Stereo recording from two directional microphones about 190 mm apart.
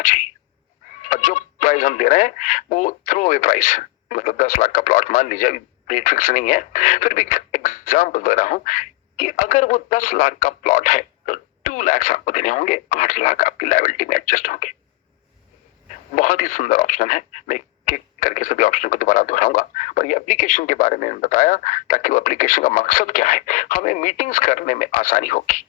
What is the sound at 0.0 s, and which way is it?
Cat, 40° left (ahead or behind).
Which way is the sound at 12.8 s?
40° left (ahead or behind).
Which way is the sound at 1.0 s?
40° left (ahead or behind).